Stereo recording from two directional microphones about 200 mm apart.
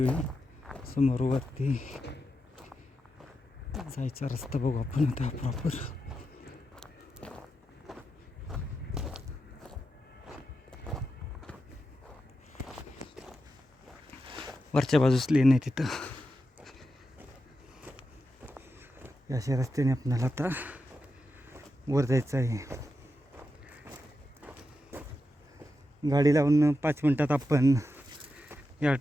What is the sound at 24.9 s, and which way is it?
Artillery fire, 10° right (ahead or behind).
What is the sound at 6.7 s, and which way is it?
Walk, 5° left (ahead or behind).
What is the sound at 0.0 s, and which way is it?
Speech, 5° left (ahead or behind).